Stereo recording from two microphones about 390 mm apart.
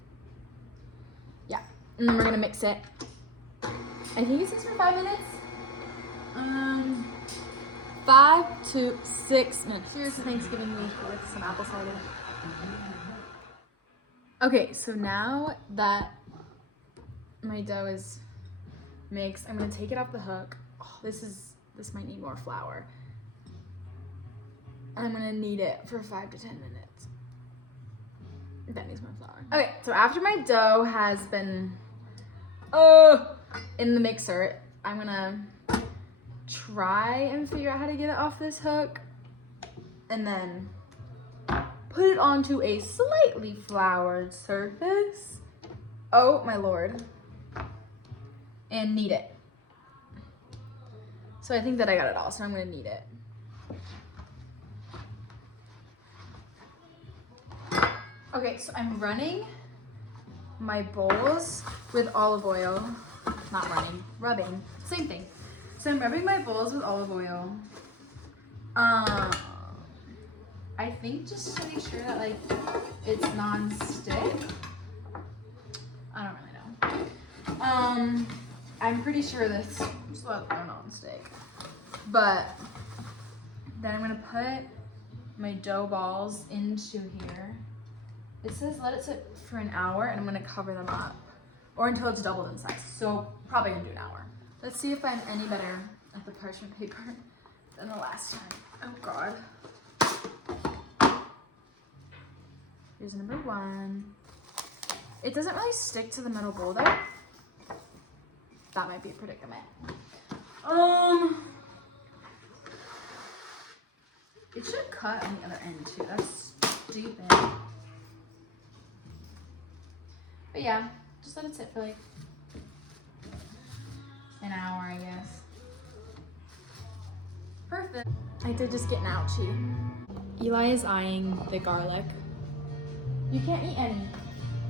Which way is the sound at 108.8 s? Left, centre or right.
Centre.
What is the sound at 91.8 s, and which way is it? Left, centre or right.
A woman's voice, centre.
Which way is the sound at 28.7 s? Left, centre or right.
Centre.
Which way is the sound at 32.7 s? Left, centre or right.
Centre.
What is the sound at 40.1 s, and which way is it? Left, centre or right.
A woman's voice, centre.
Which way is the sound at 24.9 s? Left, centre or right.
Centre.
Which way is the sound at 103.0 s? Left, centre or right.
Centre.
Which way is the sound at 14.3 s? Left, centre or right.
Centre.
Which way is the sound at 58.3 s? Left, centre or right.
Centre.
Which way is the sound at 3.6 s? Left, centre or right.
Centre.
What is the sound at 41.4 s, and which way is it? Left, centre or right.
A woman's voice, centre.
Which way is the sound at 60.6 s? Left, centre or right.
Centre.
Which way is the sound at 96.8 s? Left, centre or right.
Centre.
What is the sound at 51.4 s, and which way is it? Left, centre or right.
Speech, centre.